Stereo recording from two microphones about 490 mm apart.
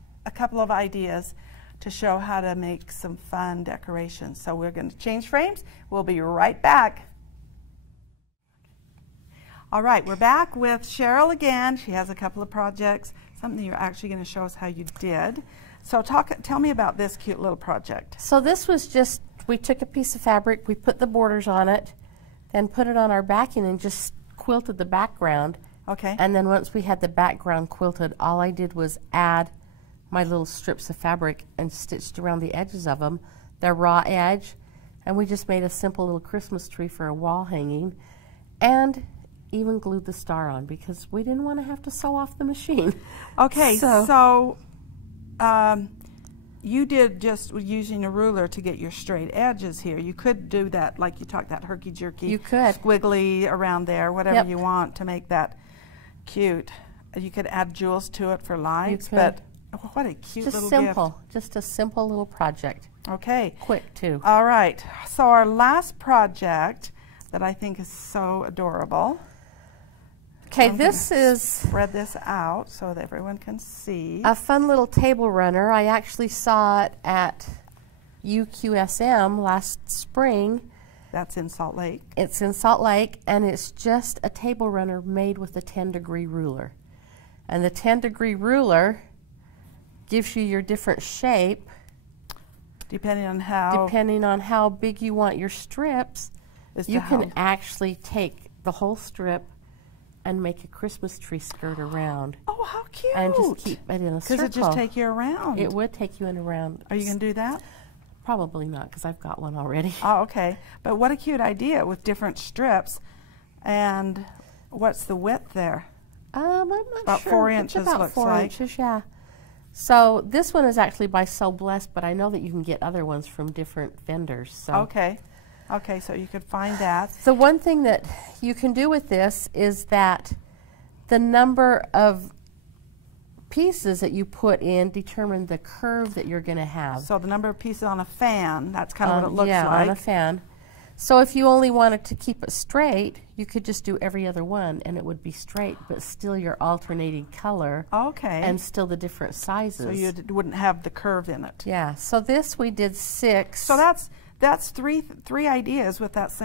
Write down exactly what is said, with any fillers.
a couple of ideas to show how to make some fun decorations. So we're going to change frames. We'll be right back. All right, we're back with Cheryl again. She has a couple of projects, something you're actually going to show us how you did. So talk, tell me about this cute little project. So this was just, we took a piece of fabric, we put the borders on it, then put it on our backing and just quilted the background. Okay. And then once we had the background quilted, all I did was add my little strips of fabric and stitched around the edges of them, their raw edge, and we just made a simple little Christmas tree for a wall hanging, and even glued the star on because we didn't want to have to sew off the machine. Okay, so, so um, you did just using a ruler to get your straight edges here. You could do that like you talked, that herky-jerky, you could squiggly around there, whatever yep. you want to make that cute. You could add jewels to it for lights, but oh, what a cute just little simple, gift. Just a simple little project. Okay. Quick too. All right. So our last project that I think is so adorable. Okay, I'm this is spread this out so that everyone can see. A fun little table runner. I actually saw it at U Q S M last spring. That's in Salt Lake. It's in Salt Lake, and it's just a table runner made with a ten degree ruler. And the ten degree ruler gives you your different shape depending on how depending on how big you want your strips. You can actually take the whole strip and make a Christmas tree skirt around. Oh, how cute! And just keep it in a circle. Because it just take you around. It would take you in around. Are you going to do that? Probably not, because I've got one already. Oh, okay. But what a cute idea with different strips. And what's the width there? Um, I'm not about sure. Four inches, it's about looks four like. inches, yeah. So this one is actually by So Blessed, but I know that you can get other ones from different vendors. So. Okay. Okay, so you could find that. The one thing that you can do with this is that the number of pieces that you put in determine the curve that you're going to have. So the number of pieces on a fan, that's kind of um, what it looks yeah, like. Yeah, on a fan. So if you only wanted to keep it straight, you could just do every other one and it would be straight, but still your alternating color. Okay. And still the different sizes. So you wouldn't have the curve in it. Yeah, so this we did six. So that's... That's three three ideas with that same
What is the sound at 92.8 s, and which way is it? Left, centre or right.
Speech, left.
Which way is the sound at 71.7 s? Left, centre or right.
Left.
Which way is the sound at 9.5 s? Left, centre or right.
Left.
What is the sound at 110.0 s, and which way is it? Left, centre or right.
A woman's voice, left.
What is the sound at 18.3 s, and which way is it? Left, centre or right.
A woman's voice, right.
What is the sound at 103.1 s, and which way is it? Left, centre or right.
A woman's voice, right.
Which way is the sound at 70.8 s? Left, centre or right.
Right.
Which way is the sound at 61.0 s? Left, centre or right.
Right.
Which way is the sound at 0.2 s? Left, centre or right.
Left.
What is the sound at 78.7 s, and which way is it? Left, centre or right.
A woman's voice, right.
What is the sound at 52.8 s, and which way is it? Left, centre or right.
Speech, left.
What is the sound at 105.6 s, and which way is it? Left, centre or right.
A woman's voice, right.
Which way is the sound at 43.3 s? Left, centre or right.
Left.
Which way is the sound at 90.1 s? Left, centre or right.
Right.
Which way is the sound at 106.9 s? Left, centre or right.
Left.